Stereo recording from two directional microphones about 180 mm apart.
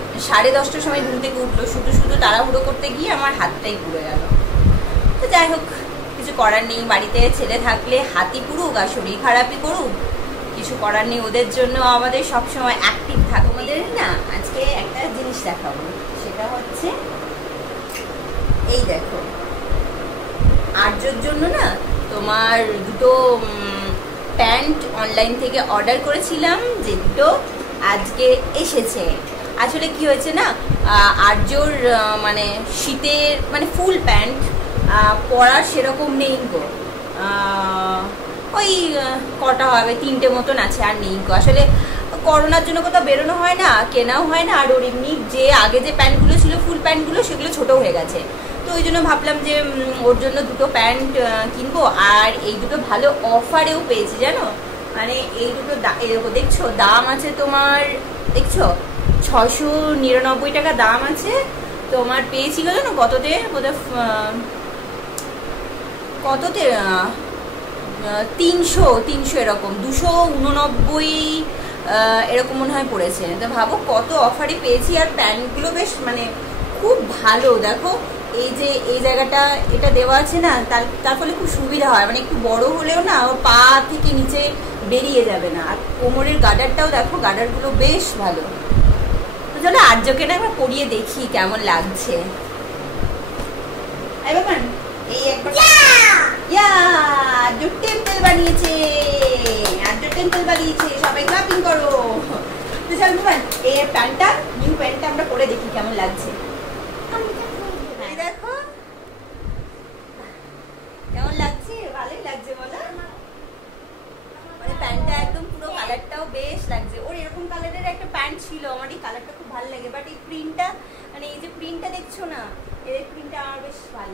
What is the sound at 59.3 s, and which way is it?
A woman's voice, 10° right (ahead or behind).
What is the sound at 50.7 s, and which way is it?
A woman's voice, centre (ahead or behind).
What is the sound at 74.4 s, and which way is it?
A woman's voice, 10° right (ahead or behind).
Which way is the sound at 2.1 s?
Centre (ahead or behind).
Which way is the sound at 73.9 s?
5° left (ahead or behind).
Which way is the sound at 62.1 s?
Centre (ahead or behind).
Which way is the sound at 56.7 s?
15° right (ahead or behind).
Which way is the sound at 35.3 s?
15° right (ahead or behind).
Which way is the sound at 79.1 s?
15° right (ahead or behind).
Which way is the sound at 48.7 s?
Centre (ahead or behind).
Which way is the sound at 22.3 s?
Centre (ahead or behind).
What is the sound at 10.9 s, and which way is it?
A woman's voice, 5° right (ahead or behind).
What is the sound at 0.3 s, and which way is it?
Speech, 5° right (ahead or behind).